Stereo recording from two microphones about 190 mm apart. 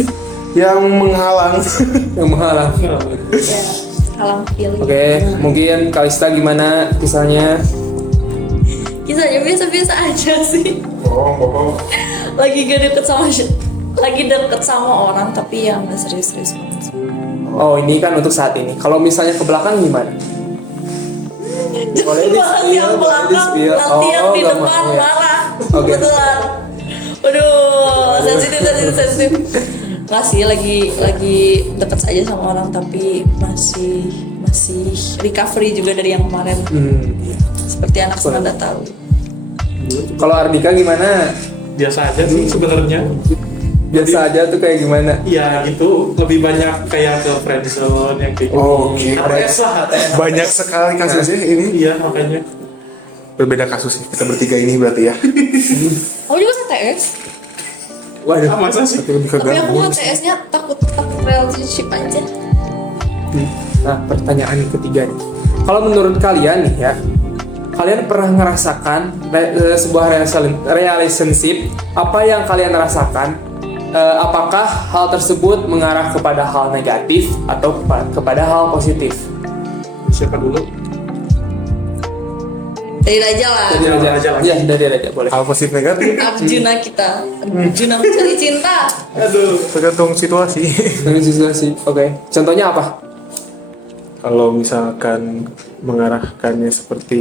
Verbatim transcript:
yang menghalang. Yang menghalang. Ya, halang feeling. Oke, okay, mungkin Kalista gimana kisahnya? Kisahnya biasa-biasa aja sih. Oh, oh. Lagi gak deket sama lagi deket sama orang tapi yang gak serius-serius banget. Oh, ini kan untuk saat ini. Kalau misalnya ke belakang gimana? Boleh di yang belakang, nanti yang oh, di depan marah. Okay. Kebetulan. Waduh, sensitif, sensitif, sensitif. Nggak sih, lagi lagi deket aja sama orang tapi masih masih recovery juga dari yang kemarin. Hmm. Seperti anak senada tahu. Kalau Ardika gimana? Biasa aja sih sebenarnya. Biasa aja tuh kayak gimana? Iya gitu, lebih banyak kayak ke friendzone yang kayak oh, gitu. Oh, okay. Banyak sekali kasusnya ini. Iya makanya. Berbeda kasus sih kita bertiga ini berarti ya. Aku juga H T S. Waduh, masa sih? Tapi aku H T S-nya takut takut relationship aja. Nah, pertanyaan ketiga nih. Kalau menurut kalian nih ya, kalian pernah ngerasakan re- sebuah relationship? Apa yang kalian rasakan? Uh, apakah hal tersebut mengarah kepada hal negatif atau kepa- kepada hal positif? Siapa dulu? Dari Raja lah. Dari Raja, Raja lah. Ya, dari Raja boleh. Hal positif negatif. Arjuna kita. Arjuna mencari cinta. Aduh, tergantung situasi. Tergantung situasi. Oke. Okay. Contohnya apa? Kalau misalkan mengarahkannya seperti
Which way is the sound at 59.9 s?
50° left (ahead or behind).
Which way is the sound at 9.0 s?
55° left (ahead or behind).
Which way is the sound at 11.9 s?
50° left (ahead or behind).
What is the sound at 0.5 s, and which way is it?
Speech, 15° left (ahead or behind).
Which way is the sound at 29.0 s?
45° left (ahead or behind).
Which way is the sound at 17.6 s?
15° right (ahead or behind).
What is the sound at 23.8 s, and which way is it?
A woman's voice, 45° left (ahead or behind).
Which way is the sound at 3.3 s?
15° left (ahead or behind).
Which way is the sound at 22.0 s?
50° left (ahead or behind).